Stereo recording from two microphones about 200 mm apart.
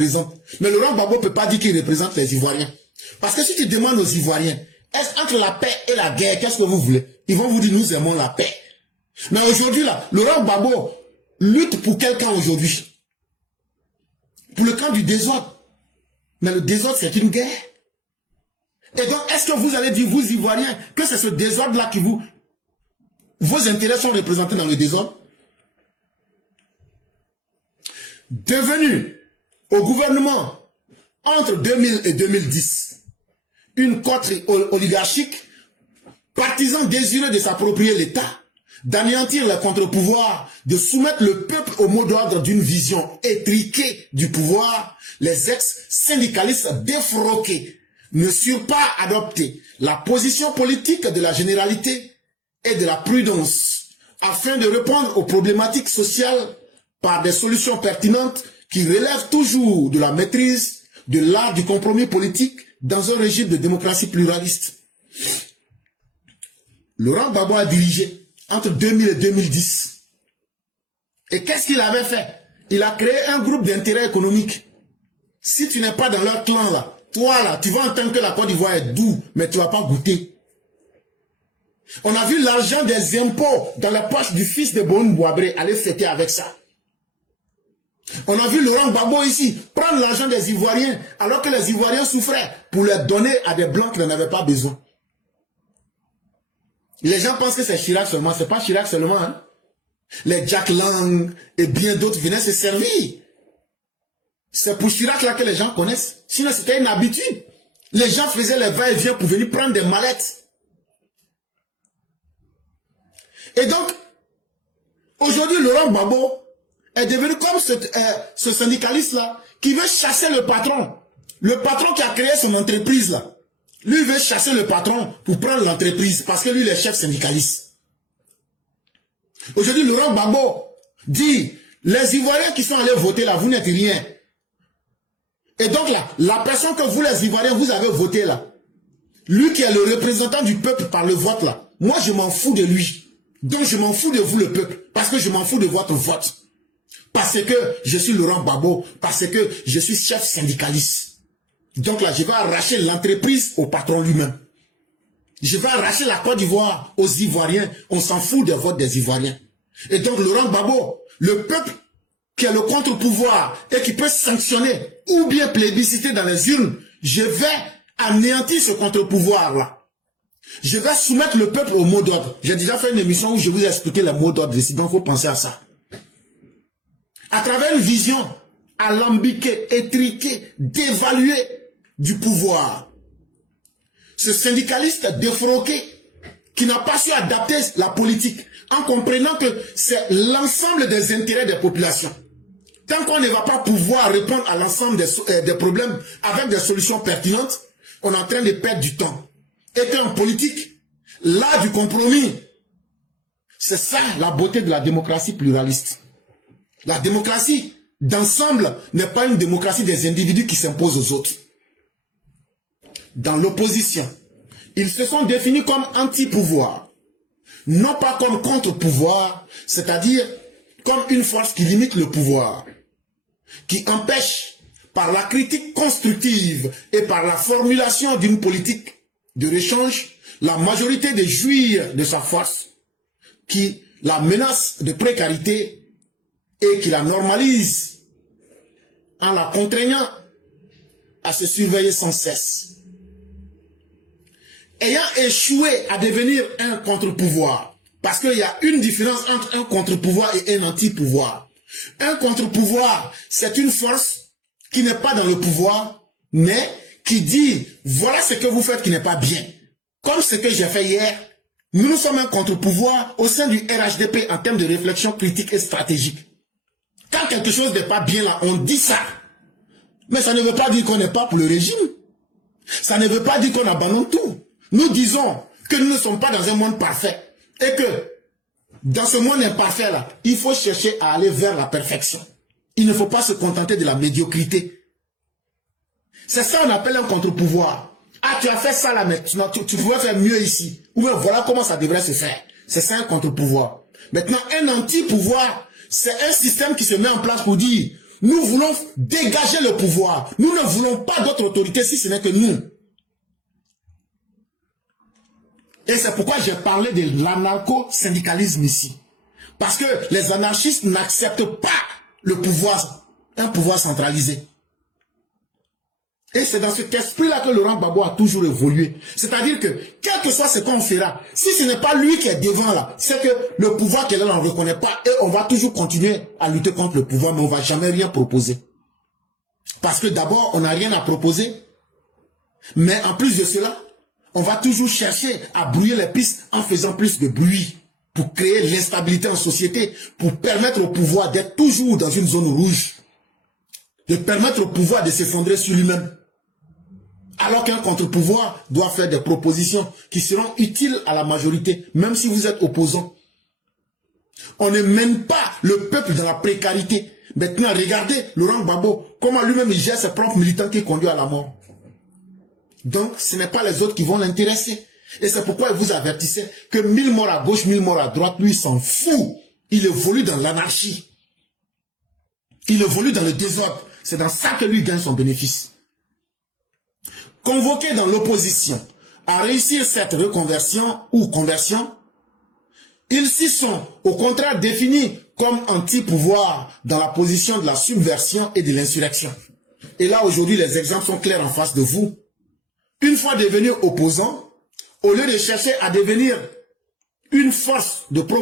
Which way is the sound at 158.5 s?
40° left (ahead or behind).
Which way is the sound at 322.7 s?
45° left (ahead or behind).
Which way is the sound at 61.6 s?
35° left (ahead or behind).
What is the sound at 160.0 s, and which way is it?
A man's voice, 55° left (ahead or behind).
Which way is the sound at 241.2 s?
40° left (ahead or behind).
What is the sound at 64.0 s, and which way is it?
Music, 40° left (ahead or behind).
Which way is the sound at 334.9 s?
40° left (ahead or behind).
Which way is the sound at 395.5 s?
50° left (ahead or behind).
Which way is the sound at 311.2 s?
50° left (ahead or behind).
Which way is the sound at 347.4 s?
35° left (ahead or behind).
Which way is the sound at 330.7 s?
35° left (ahead or behind).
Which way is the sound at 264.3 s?
35° left (ahead or behind).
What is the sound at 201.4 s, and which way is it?
Speech, 45° left (ahead or behind).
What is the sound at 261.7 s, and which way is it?
Speech, 45° left (ahead or behind).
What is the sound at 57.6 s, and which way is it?
Speech, 35° left (ahead or behind).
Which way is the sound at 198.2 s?
35° left (ahead or behind).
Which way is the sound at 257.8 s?
50° left (ahead or behind).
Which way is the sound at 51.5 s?
40° left (ahead or behind).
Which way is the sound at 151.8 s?
35° left (ahead or behind).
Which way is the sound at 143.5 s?
55° left (ahead or behind).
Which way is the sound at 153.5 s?
40° left (ahead or behind).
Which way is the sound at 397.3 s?
40° left (ahead or behind).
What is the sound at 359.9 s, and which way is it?
Speech, 50° left (ahead or behind).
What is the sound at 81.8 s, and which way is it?
Speech, 40° left (ahead or behind).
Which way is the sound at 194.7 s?
50° left (ahead or behind).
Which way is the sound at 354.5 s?
35° left (ahead or behind).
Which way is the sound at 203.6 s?
45° left (ahead or behind).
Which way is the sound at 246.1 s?
35° left (ahead or behind).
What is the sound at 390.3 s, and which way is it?
Speech, 35° left (ahead or behind).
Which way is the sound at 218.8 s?
50° left (ahead or behind).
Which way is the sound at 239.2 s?
40° left (ahead or behind).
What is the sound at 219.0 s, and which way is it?
Speech, 35° left (ahead or behind).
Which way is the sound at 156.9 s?
45° left (ahead or behind).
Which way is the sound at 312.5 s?
30° left (ahead or behind).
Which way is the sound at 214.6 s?
40° left (ahead or behind).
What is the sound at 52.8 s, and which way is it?
Speech, 35° left (ahead or behind).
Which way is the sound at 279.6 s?
35° left (ahead or behind).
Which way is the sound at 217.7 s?
35° left (ahead or behind).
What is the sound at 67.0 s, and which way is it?
Music, 55° left (ahead or behind).